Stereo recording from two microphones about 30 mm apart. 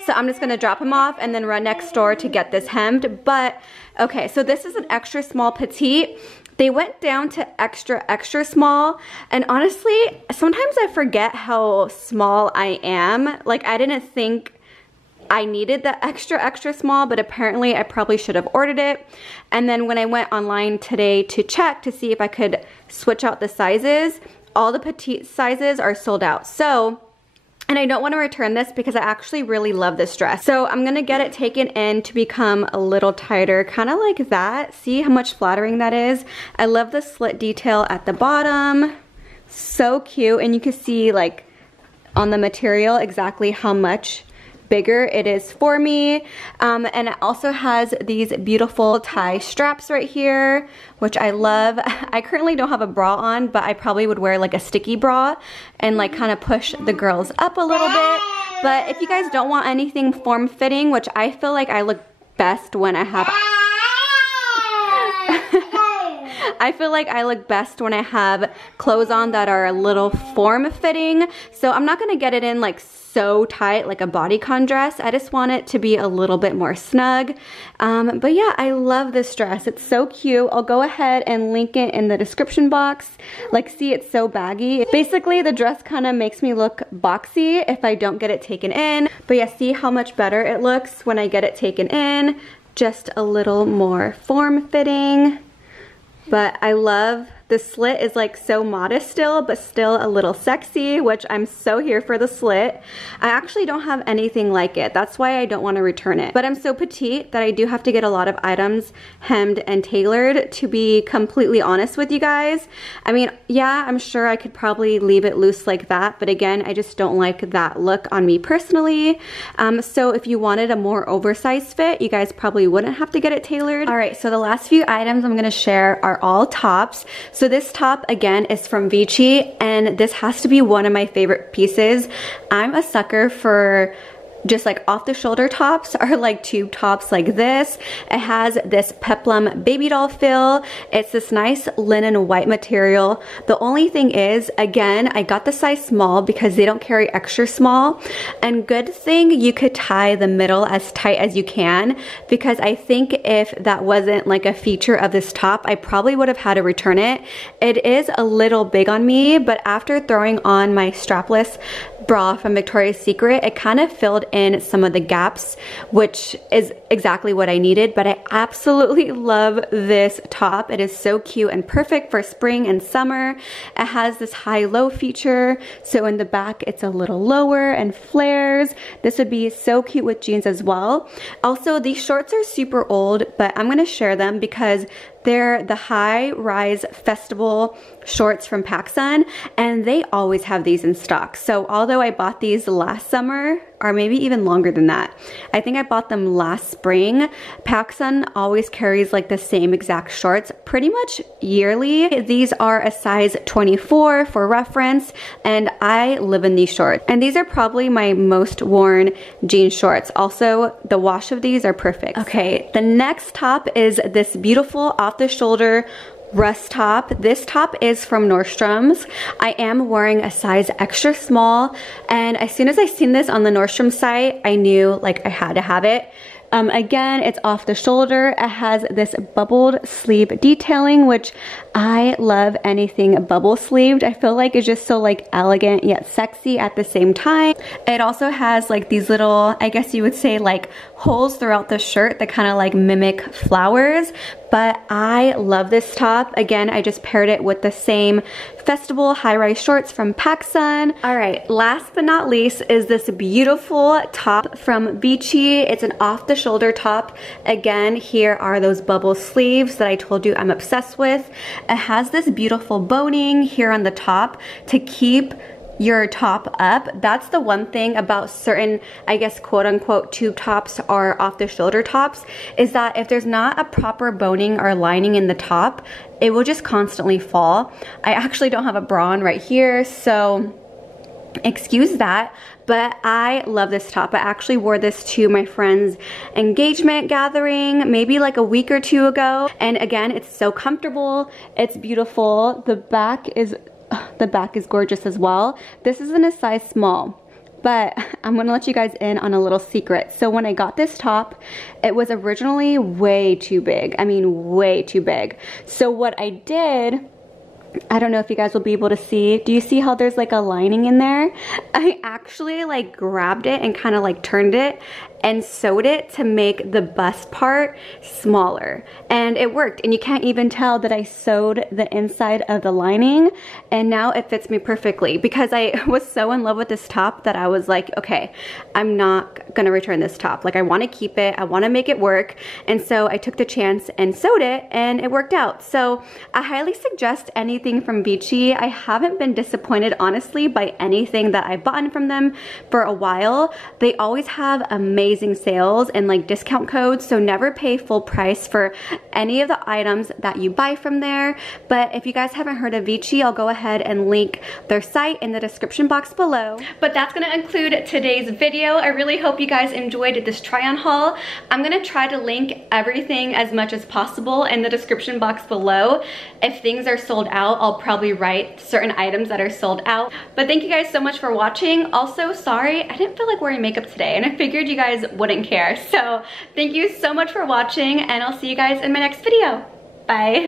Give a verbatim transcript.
So I'm just gonna drop him off and then run next door to get this hemmed. But, okay, so this is an extra small petite. They went down to extra, extra small. And honestly, sometimes I forget how small I am. Like, I didn't think I needed the extra, extra small, but apparently I probably should have ordered it. And then when I went online today to check to see if I could switch out the sizes, all the petite sizes are sold out. So, and I don't want to return this because I actually really love this dress. So I'm gonna get it taken in to become a little tighter, kind of like that. See how much flattering that is? I love the slit detail at the bottom. So cute, and you can see like on the material exactly how much bigger it is for me. Um, and it also has these beautiful tie straps right here, which I love. I currently don't have a bra on, but I probably would wear like a sticky bra and like kind of push the girls up a little bit. But if you guys don't want anything form-fitting, which I feel like I look best when I have I feel like I look best when I have clothes on that are a little form-fitting. So I'm not gonna get it in like so tight like a bodycon dress. I just want it to be a little bit more snug. Um, but yeah, I love this dress. It's so cute. I'll go ahead and link it in the description box. Like, see, it's so baggy. Basically, the dress kind of makes me look boxy if I don't get it taken in. But yeah, see how much better it looks when I get it taken in. Just a little more form-fitting. But I love the slit is like so modest still, but still a little sexy, which I'm so here for the slit. I actually don't have anything like it. That's why I don't want to return it. But I'm so petite that I do have to get a lot of items hemmed and tailored, to be completely honest with you guys. I mean, yeah, I'm sure I could probably leave it loose like that, but again, I just don't like that look on me personally. Um, so if you wanted a more oversized fit, you guys probably wouldn't have to get it tailored. All right, so the last few items I'm gonna share are all tops. So this top, again, is from Vici, and this has to be one of my favorite pieces. I'm a sucker for just like off the shoulder tops, or like tube tops like this. It has this peplum baby doll feel. It's this nice linen white material. The only thing is, again, I got the size small because they don't carry extra small. And good thing you could tie the middle as tight as you can, because I think if that wasn't like a feature of this top, I probably would have had to return it. It is a little big on me, but after throwing on my strapless bra from Victoria's Secret, it kind of filled in some of the gaps, which is exactly what I needed. But I absolutely love this top. It is so cute and perfect for spring and summer. It has this high-low feature, so in the back it's a little lower and flares. This would be so cute with jeans as well. Also, these shorts are super old, but I'm gonna share them because they're the high rise festival shorts from PacSun, and they always have these in stock. So although I bought these last summer, or maybe even longer than that, I think I bought them last spring, PacSun always carries like the same exact shorts pretty much yearly. These are a size twenty-four for reference, and I live in these shorts. And these are probably my most worn jean shorts. Also, the wash of these are perfect. Okay, the next top is this beautiful off-the-shoulder Rust top. This top is from Nordstrom's. I am wearing a size extra small, and as soon as I seen this on the Nordstrom site, I knew like I had to have it. Um, again, it's off the shoulder. It has this bubbled sleeve detailing, which I love anything bubble sleeved. I feel like it's just so like elegant yet sexy at the same time. It also has like these little, I guess you would say like holes throughout the shirt that kind of like mimic flowers. But I love this top. Again, I just paired it with the same festival high-rise shorts from PacSun. All right, last but not least is this beautiful top from Vici. It's an off-the-shoulder top. Again, here are those bubble sleeves that I told you I'm obsessed with. It has this beautiful boning here on the top to keep your top up. That's the one thing about certain, I guess, quote unquote tube tops or off the shoulder tops, is that if there's not a proper boning or lining in the top, it will just constantly fall. I actually don't have a bra on right here, so excuse that, but I love this top. I actually wore this to my friend's engagement gathering maybe like a week or two ago, and again, it's so comfortable, it's beautiful. The back is The back is gorgeous as well. This is in a size small, but I'm gonna let you guys in on a little secret. So when I got this top, it was originally way too big. I mean, way too big. So what I did, I don't know if you guys will be able to see. Do you see how there's like a lining in there? I actually like grabbed it and kind of like turned it and sewed it to make the bust part smaller, and it worked. And you can't even tell that I sewed the inside of the lining, and now it fits me perfectly because I was so in love with this top that I was like, okay, I'm not gonna return this top. Like, I want to keep it, I want to make it work, and so I took the chance and sewed it, and it worked out. So I highly suggest anything from Vici. I haven't been disappointed, honestly, by anything that I've bought from them for a while. They always have amazing sales and like discount codes, so never pay full price for any of the items that you buy from there. But if you guys haven't heard of Vici, I'll go ahead and link their site in the description box below. But that's gonna conclude today's video. I really hope you guys enjoyed this try on haul. I'm gonna try to link everything as much as possible in the description box below. If things are sold out, I'll probably write certain items that are sold out. But thank you guys so much for watching. Also, sorry, I didn't feel like wearing makeup today, and I figured you guys wouldn't care. So thank you so much for watching, and I'll see you guys in my next video. Bye.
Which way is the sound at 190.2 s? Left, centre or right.
Left.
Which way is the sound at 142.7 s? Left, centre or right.
Left.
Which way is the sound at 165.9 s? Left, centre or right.
Left.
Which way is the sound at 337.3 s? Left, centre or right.
Left.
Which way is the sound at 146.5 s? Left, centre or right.
Centre.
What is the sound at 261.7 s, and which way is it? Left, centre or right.
A woman's voice, centre.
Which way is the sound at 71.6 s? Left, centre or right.
Centre.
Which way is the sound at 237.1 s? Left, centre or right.
Left.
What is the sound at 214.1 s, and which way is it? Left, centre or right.
Speech, left.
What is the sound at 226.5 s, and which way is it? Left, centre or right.
A woman's voice, left.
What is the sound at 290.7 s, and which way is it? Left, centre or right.
A woman's voice, left.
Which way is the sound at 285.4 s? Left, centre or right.
Left.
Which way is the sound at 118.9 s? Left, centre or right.
Centre.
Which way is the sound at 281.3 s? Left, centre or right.
Left.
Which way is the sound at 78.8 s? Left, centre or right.
Left.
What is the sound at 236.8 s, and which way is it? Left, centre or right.
Speech, left.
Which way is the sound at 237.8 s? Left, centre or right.
Centre.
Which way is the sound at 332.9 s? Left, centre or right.
Centre.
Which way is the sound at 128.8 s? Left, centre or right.
Left.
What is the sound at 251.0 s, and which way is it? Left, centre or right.
Speech, centre.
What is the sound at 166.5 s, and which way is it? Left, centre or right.
A woman's voice, left.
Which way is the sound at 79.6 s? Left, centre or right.
Left.